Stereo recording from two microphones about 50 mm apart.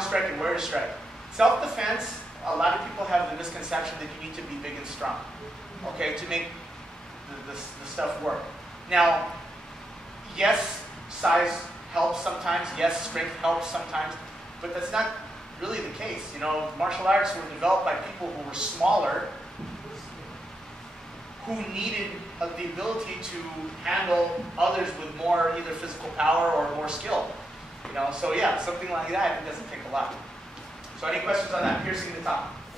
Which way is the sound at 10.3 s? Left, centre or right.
Centre.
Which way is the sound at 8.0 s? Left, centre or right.
Centre.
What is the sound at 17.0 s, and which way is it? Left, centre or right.
Speech, centre.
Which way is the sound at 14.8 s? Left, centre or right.
Centre.